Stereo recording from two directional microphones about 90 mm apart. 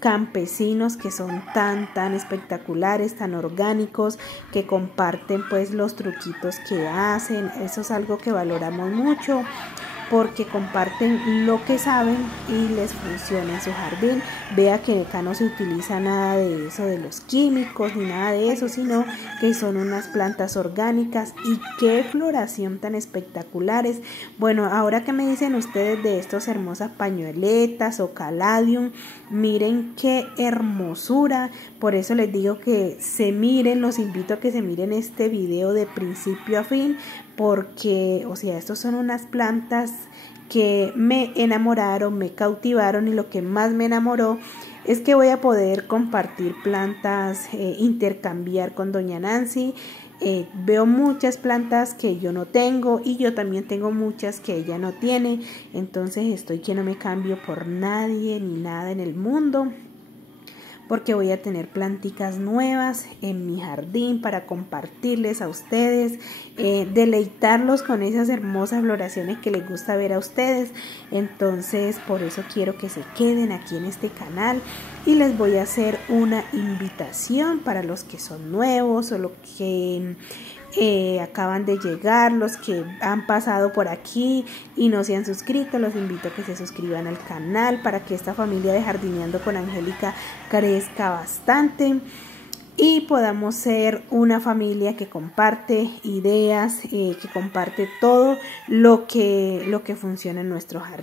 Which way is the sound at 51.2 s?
40° left (ahead or behind).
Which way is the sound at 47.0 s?
40° left (ahead or behind).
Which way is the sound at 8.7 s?
10° left (ahead or behind).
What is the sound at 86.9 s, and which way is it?
Speech, 20° left (ahead or behind).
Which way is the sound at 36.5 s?
40° left (ahead or behind).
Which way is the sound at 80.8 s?
35° left (ahead or behind).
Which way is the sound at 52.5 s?
50° left (ahead or behind).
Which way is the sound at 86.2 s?
Centre (ahead or behind).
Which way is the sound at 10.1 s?
35° left (ahead or behind).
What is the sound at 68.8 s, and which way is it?
A woman's voice, 30° left (ahead or behind).